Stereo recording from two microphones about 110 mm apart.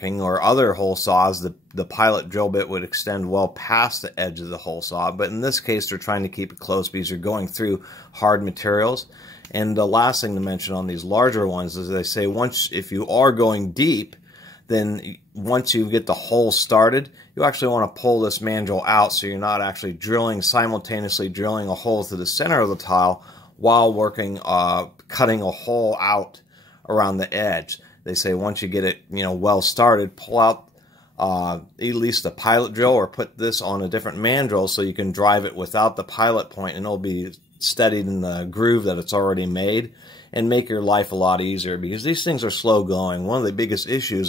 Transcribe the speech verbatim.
or other hole saws, the, the pilot drill bit would extend well past the edge of the hole saw. But in this case, they're trying to keep it close because you're going through hard materials. And the last thing to mention on these larger ones is they say once, if you are going deep, then once you get the hole started, you actually want to pull this mandrel out so you're not actually drilling, simultaneously drilling a hole through the center of the tile while working, uh, cutting a hole out around the edge. They say once you get it, you know, well started, pull out uh, at least the pilot drill or put this on a different mandrel so you can drive it without the pilot point and it'll be steadied in the groove that it's already made and make your life a lot easier because these things are slow going. One of the biggest issues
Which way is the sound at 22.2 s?
30° left (ahead or behind).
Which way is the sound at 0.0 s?
30° left (ahead or behind).